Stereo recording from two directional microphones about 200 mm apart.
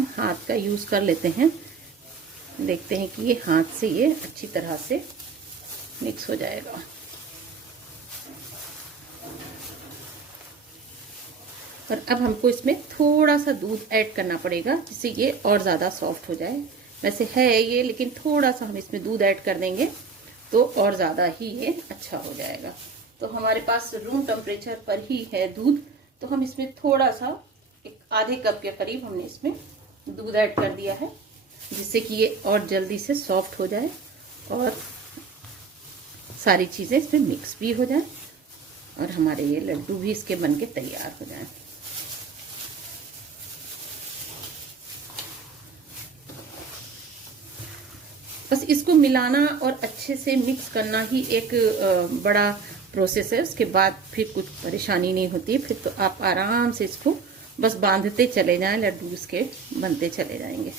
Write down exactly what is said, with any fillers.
हाथ का यूज़ कर लेते हैं। देखते हैं कि ये हाथ से ये अच्छी तरह से मिक्स हो जाएगा। और अब हमको इसमें थोड़ा सा दूध ऐड करना पड़ेगा जिससे ये और ज़्यादा सॉफ्ट हो जाए। वैसे है ये, लेकिन थोड़ा सा हम इसमें दूध ऐड कर देंगे तो और ज़्यादा ही ये अच्छा हो जाएगा। तो हमारे पास रूम टेम्परेचर पर ही है दूध, तो हम इसमें थोड़ा सा एक आधे कप के करीब हमने इसमें दूध ऐड कर दिया है जिससे कि ये और जल्दी से सॉफ्ट हो जाए और सारी चीज़ें इसमें मिक्स भी हो जाए और हमारे ये लड्डू भी इसके बन के तैयार हो जाए। बस इसको मिलाना और अच्छे से मिक्स करना ही एक बड़ा प्रोसेस है। उसके बाद फिर कुछ परेशानी नहीं होती, फिर तो आप आराम से इसको बस बांधते चले जाएं, लड्डू इसके बनते चले जाएंगे।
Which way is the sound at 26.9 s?
50° right (ahead or behind).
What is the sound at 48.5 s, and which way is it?
A woman's voice, 50° right (ahead or behind).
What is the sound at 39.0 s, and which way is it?
Speech, 50° right (ahead or behind).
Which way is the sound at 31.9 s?
50° right (ahead or behind).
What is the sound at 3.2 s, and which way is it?
Speech, 45° right (ahead or behind).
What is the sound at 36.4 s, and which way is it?
Speech, 50° right (ahead or behind).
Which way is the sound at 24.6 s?
55° right (ahead or behind).